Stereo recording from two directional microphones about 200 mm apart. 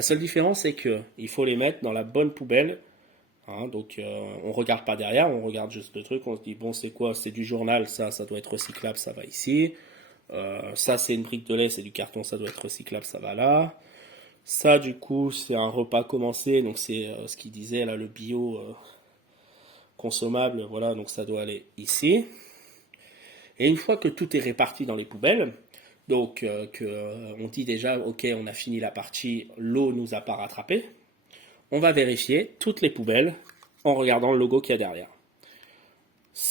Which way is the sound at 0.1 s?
60° right (ahead or behind).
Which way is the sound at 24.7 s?
30° right (ahead or behind).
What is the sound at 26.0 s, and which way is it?
Speech, 50° right (ahead or behind).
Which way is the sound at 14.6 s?
40° right (ahead or behind).